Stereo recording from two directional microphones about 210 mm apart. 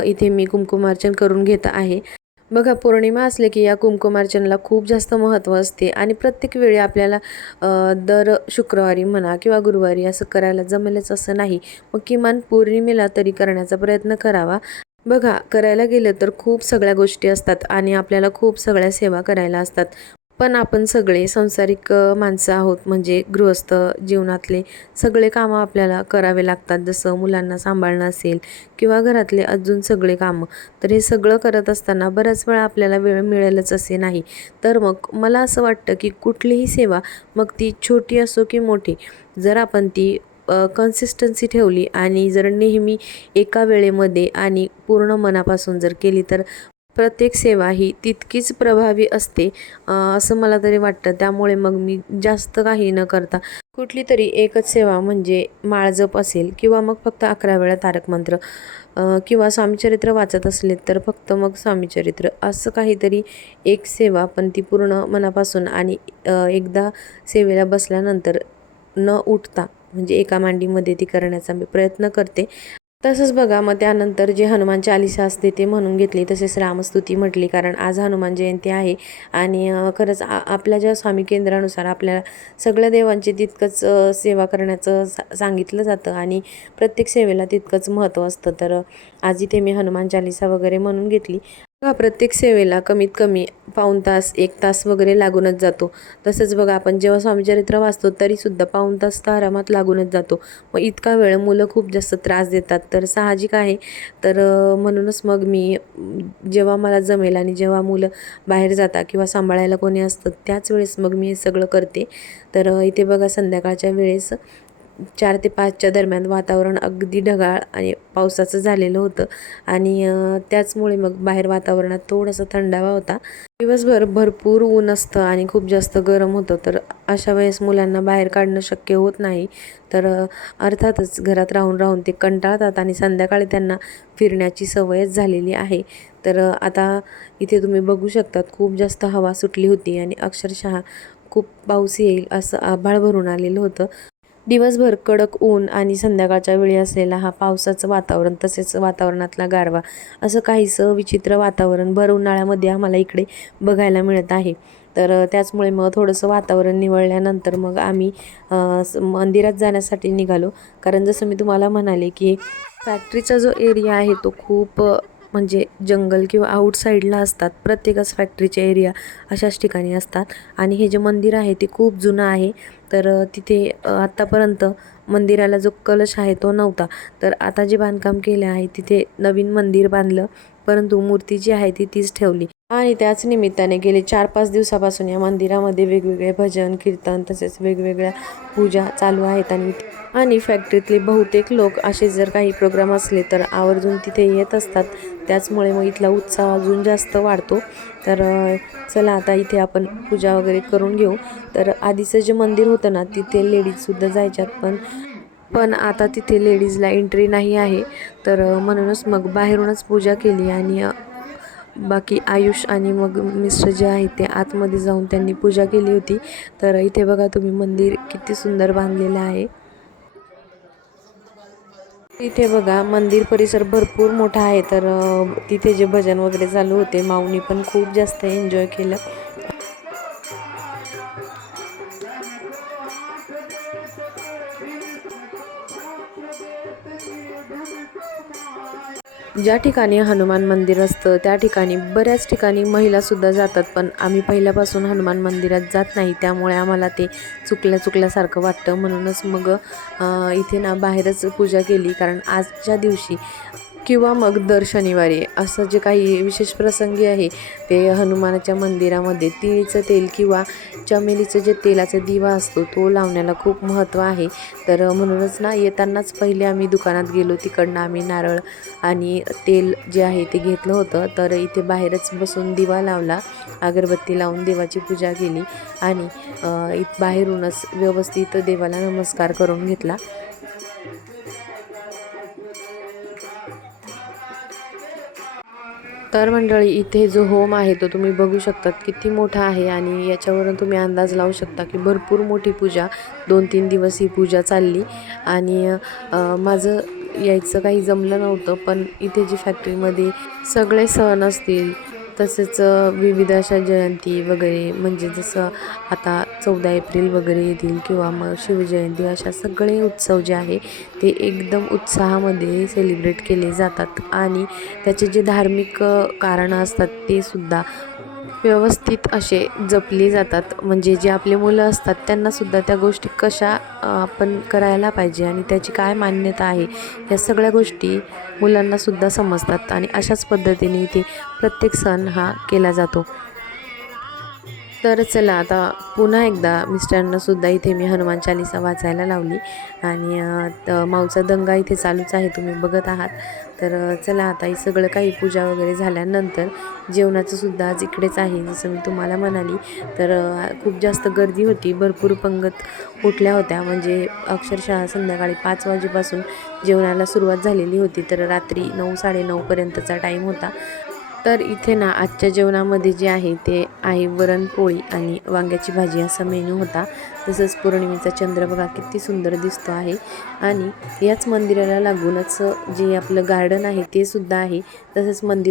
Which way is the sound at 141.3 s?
40° left (ahead or behind).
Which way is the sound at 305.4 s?
45° left (ahead or behind).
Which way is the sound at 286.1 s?
40° left (ahead or behind).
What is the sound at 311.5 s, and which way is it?
A woman's voice, 40° left (ahead or behind).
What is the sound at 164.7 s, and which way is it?
Speech, 45° left (ahead or behind).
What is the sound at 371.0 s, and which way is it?
A woman's voice, 35° left (ahead or behind).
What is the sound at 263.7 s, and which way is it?
Speech, 40° left (ahead or behind).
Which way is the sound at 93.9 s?
40° left (ahead or behind).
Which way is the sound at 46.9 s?
50° left (ahead or behind).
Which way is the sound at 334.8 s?
45° left (ahead or behind).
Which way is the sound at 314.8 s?
40° left (ahead or behind).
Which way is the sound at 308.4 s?
35° left (ahead or behind).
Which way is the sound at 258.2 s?
35° left (ahead or behind).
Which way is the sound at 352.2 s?
45° left (ahead or behind).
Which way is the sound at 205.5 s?
50° left (ahead or behind).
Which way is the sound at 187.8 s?
40° left (ahead or behind).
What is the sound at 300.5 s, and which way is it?
Speech, 45° left (ahead or behind).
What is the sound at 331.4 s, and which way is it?
Speech, 40° left (ahead or behind).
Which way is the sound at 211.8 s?
45° left (ahead or behind).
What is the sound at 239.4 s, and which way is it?
Speech, 45° left (ahead or behind).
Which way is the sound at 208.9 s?
45° left (ahead or behind).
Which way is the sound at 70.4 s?
45° left (ahead or behind).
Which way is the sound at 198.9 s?
40° left (ahead or behind).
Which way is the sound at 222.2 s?
40° left (ahead or behind).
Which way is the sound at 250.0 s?
40° left (ahead or behind).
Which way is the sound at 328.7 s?
40° left (ahead or behind).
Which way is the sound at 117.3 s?
40° left (ahead or behind).